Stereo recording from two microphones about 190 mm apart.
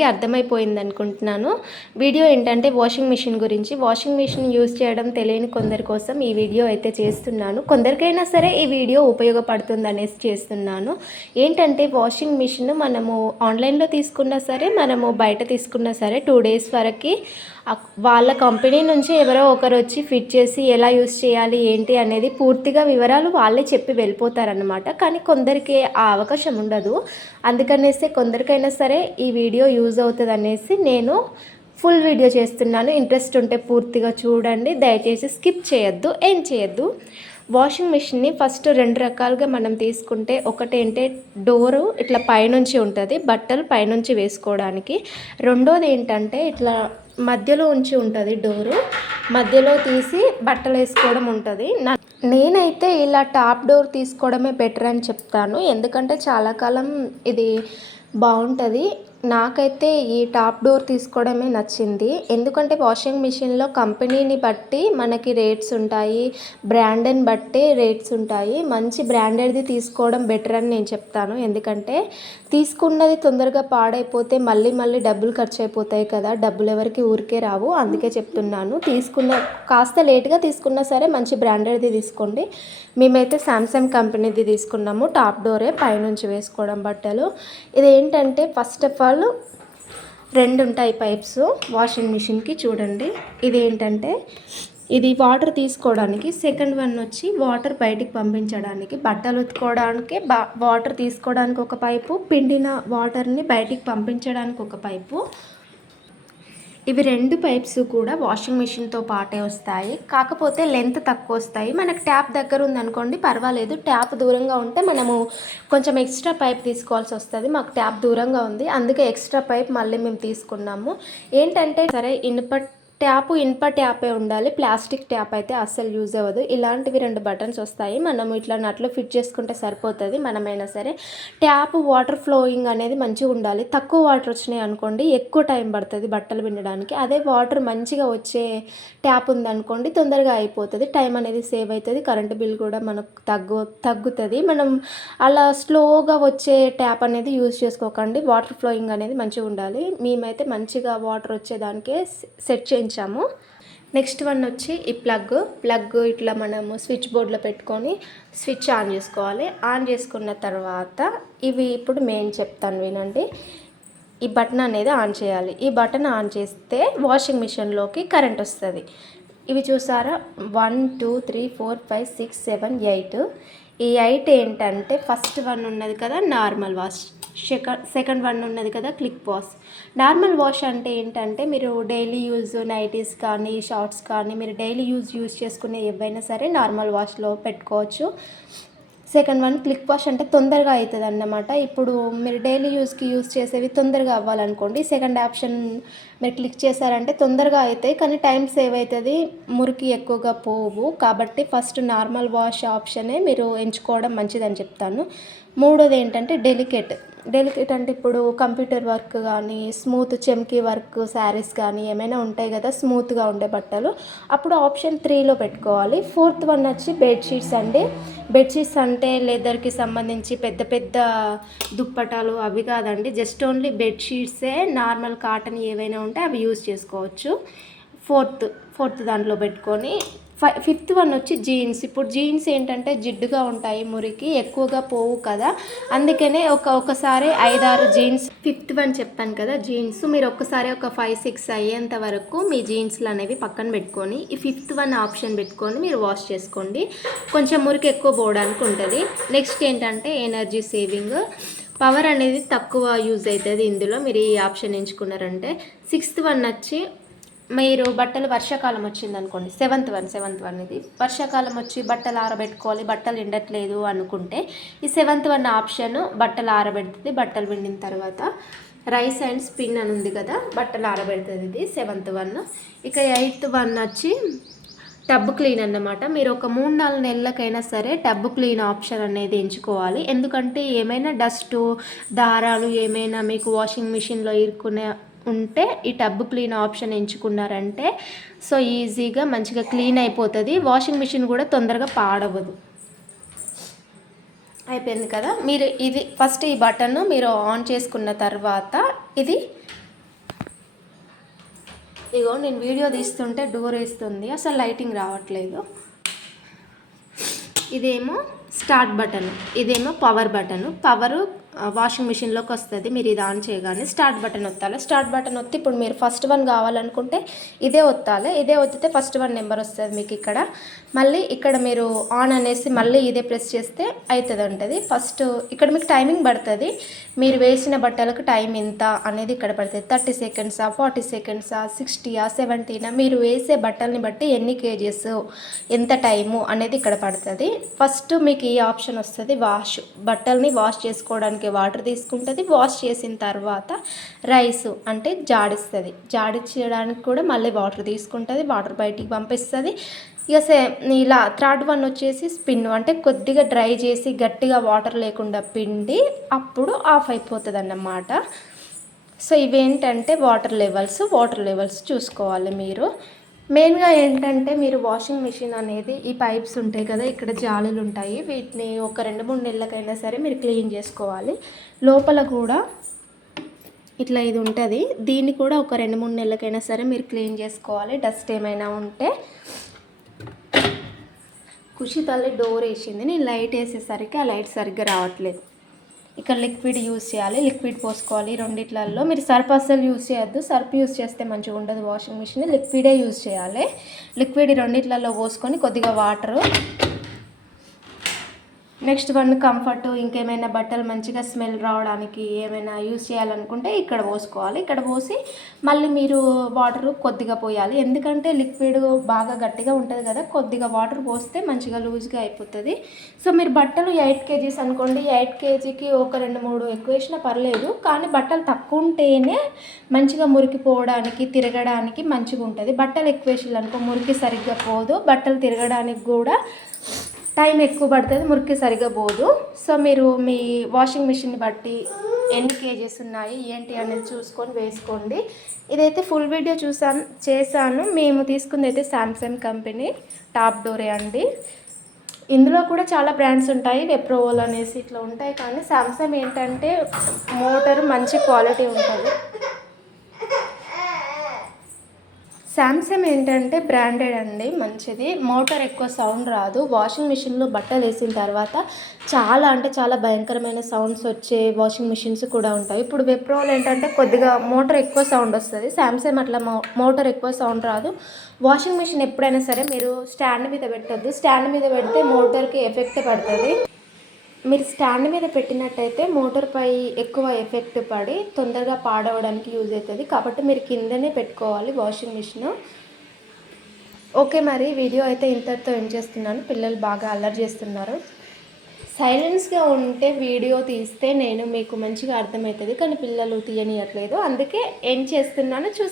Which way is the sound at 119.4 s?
10° left (ahead or behind).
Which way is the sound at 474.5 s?
15° right (ahead or behind).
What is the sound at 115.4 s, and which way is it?
A woman's voice, 10° right (ahead or behind).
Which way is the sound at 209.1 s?
30° right (ahead or behind).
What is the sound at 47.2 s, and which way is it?
A woman's voice, 15° right (ahead or behind).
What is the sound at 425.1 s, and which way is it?
A woman's voice, 5° right (ahead or behind).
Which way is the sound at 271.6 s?
5° left (ahead or behind).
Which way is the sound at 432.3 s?
25° right (ahead or behind).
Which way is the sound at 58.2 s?
15° right (ahead or behind).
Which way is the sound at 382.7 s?
5° right (ahead or behind).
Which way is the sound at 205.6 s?
25° right (ahead or behind).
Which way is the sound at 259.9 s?
5° right (ahead or behind).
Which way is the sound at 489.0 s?
25° right (ahead or behind).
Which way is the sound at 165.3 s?
Centre (ahead or behind).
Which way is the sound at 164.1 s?
Centre (ahead or behind).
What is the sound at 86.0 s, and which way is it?
A woman's voice, 5° right (ahead or behind).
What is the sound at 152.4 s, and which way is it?
A woman's voice, 5° right (ahead or behind).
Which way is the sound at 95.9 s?
10° right (ahead or behind).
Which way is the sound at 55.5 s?
20° left (ahead or behind).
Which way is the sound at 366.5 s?
5° left (ahead or behind).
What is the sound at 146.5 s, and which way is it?
A woman's voice, 30° right (ahead or behind).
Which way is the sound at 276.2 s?
10° left (ahead or behind).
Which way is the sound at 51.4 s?
10° left (ahead or behind).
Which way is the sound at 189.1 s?
15° right (ahead or behind).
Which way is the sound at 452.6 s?
10° left (ahead or behind).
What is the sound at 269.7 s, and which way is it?
A woman's voice, 5° right (ahead or behind).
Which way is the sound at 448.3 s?
10° right (ahead or behind).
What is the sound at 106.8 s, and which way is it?
A woman's voice, 5° left (ahead or behind).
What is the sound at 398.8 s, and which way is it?
A woman's voice, centre (ahead or behind).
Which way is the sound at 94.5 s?
30° right (ahead or behind).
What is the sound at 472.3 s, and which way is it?
A woman's voice, 20° right (ahead or behind).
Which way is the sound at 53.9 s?
Centre (ahead or behind).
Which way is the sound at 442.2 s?
15° right (ahead or behind).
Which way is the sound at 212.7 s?
35° right (ahead or behind).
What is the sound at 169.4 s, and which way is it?
A woman's voice, 15° right (ahead or behind).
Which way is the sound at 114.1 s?
20° right (ahead or behind).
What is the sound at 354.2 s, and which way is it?
A woman's voice, 5° right (ahead or behind).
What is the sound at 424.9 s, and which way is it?
A woman's voice, 5° right (ahead or behind).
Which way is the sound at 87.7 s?
20° right (ahead or behind).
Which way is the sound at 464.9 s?
25° right (ahead or behind).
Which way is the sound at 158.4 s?
5° left (ahead or behind).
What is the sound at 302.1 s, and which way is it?
A woman's voice, 25° left (ahead or behind).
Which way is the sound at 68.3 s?
15° right (ahead or behind).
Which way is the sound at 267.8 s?
15° left (ahead or behind).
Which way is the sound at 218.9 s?
5° left (ahead or behind).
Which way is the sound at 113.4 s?
5° left (ahead or behind).